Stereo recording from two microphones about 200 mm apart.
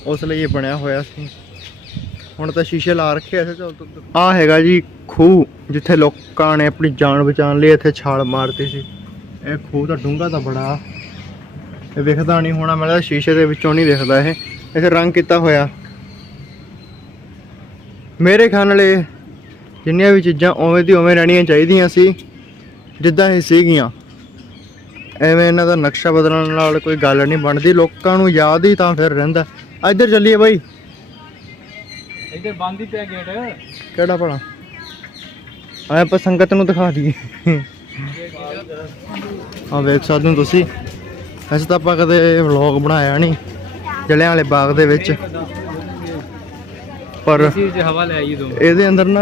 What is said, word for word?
ਉਸ ਲਈ ਇਹ ਬਣਿਆ ਹੋਇਆ ਸੀ। ਹੁਣ ਤਾਂ ਸ਼ੀਸ਼ੇ ਲਾ ਰੱਖੇ ਸੀ। ਆ ਹੈਗਾ ਜੀ ਖੂਹ, ਜਿੱਥੇ ਲੋਕਾਂ ਨੇ ਆਪਣੀ ਜਾਨ ਬਚਾਉਣ ਲਈ ਇੱਥੇ ਛਾਲ ਮਾਰਤੀ ਸੀ। ਇਹ ਖੂਹ ਤਾਂ ਡੂੰਘਾ ਤਾਂ ਬੜਾ, ਇਹ ਵਿਖਦਾ ਨਹੀਂ ਹੋਣਾ, ਮੈਂ ਤਾਂ ਸ਼ੀਸ਼ੇ ਦੇ ਵਿੱਚੋਂ ਨਹੀਂ ਦਿਖਦਾ। ਇਹ ਇੱਥੇ ਰੰਗ ਕੀਤਾ ਹੋਇਆ। ਮੇਰੇ ਖਿਆਲ ਨਾਲ ਇਹ ਜਿੰਨੀਆਂ ਵੀ ਚੀਜ਼ਾਂ ਉਵੇਂ ਦੀ ਉਵੇਂ ਰਹਿਣੀਆਂ ਚਾਹੀਦੀਆਂ ਸੀ ਜਿੱਦਾਂ ਇਹ ਸੀਗੀਆਂ। ਐਵੇਂ ਇਹਨਾਂ ਦਾ ਨਕਸ਼ਾ ਬਦਲਣ ਨਾਲ ਕੋਈ ਗੱਲ ਨਹੀਂ ਬਣਦੀ, ਲੋਕਾਂ ਨੂੰ ਯਾਦ ਹੀ ਤਾਂ ਫਿਰ ਰਹਿੰਦਾ। ਇੱਧਰ ਚੱਲੀਏ ਬਾਈ। ਇੱਧਰ ਬੰਦ ਹੀ ਪਿਆ ਗੇਟ। ਕਿਹੜਾ ਭਲਾ? ਆਏ ਆਪਾਂ ਸੰਗਤ ਨੂੰ ਦਿਖਾ ਦਈਏ। ਹਾਂ ਵੇਖ ਸਕਦੇ ਹੋ ਤੁਸੀਂ। ਵੈਸੇ ਤਾਂ ਆਪਾਂ ਕਦੇ ਵਲੌਗ ਬਣਾਇਆ ਨਹੀਂ ਜਲਿਆਂ ਵਾਲੇ ਬਾਗ ਦੇ ਵਿੱਚ, ਪਰ ਇਹਦੇ ਅੰਦਰ ਨਾ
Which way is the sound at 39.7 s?
20° left (ahead or behind).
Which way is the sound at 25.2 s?
15° left (ahead or behind).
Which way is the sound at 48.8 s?
25° left (ahead or behind).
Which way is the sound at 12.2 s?
5° right (ahead or behind).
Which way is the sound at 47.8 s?
60° left (ahead or behind).